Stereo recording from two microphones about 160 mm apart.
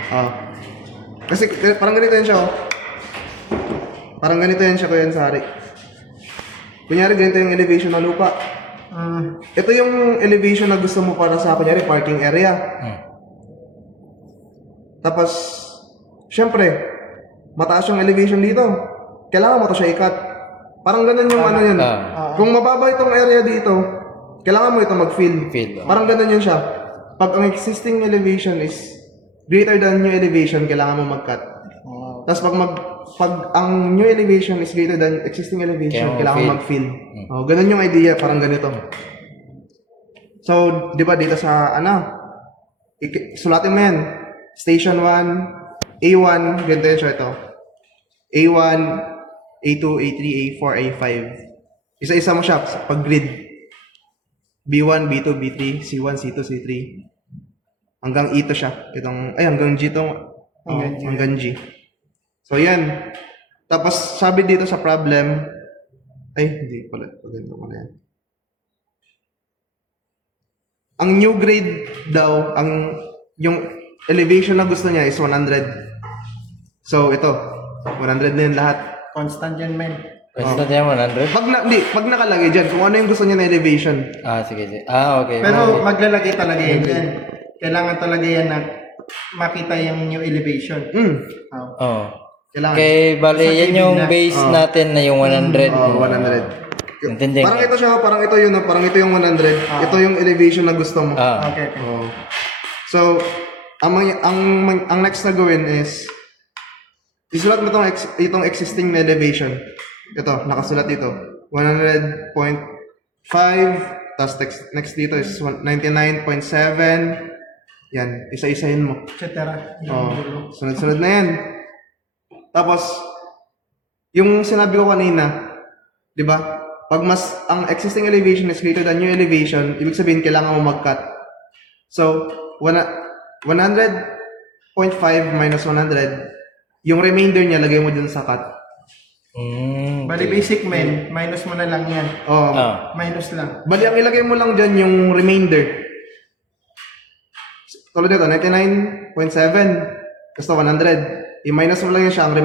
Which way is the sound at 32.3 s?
50° right (ahead or behind).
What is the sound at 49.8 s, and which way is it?
A man's voice, 45° right (ahead or behind).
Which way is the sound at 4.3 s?
55° right (ahead or behind).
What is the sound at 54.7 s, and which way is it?
A man's voice, 50° right (ahead or behind).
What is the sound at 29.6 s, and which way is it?
A man's voice, 45° right (ahead or behind).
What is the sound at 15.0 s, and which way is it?
A man's voice, 60° right (ahead or behind).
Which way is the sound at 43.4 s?
50° right (ahead or behind).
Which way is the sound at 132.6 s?
45° right (ahead or behind).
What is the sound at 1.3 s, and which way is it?
A man's voice, 55° right (ahead or behind).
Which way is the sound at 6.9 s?
45° right (ahead or behind).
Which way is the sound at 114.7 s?
50° right (ahead or behind).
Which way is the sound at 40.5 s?
45° right (ahead or behind).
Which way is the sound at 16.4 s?
45° right (ahead or behind).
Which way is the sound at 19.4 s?
55° right (ahead or behind).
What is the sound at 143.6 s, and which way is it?
A man's voice, 50° right (ahead or behind).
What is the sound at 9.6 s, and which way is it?
A man's voice, 50° right (ahead or behind).